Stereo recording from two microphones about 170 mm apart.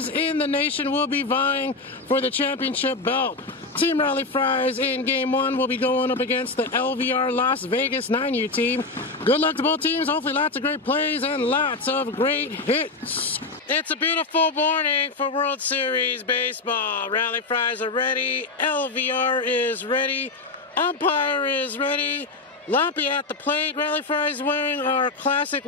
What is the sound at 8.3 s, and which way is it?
Speech, 10° left (ahead or behind).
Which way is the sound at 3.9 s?
30° left (ahead or behind).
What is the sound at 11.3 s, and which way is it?
Speech, 30° left (ahead or behind).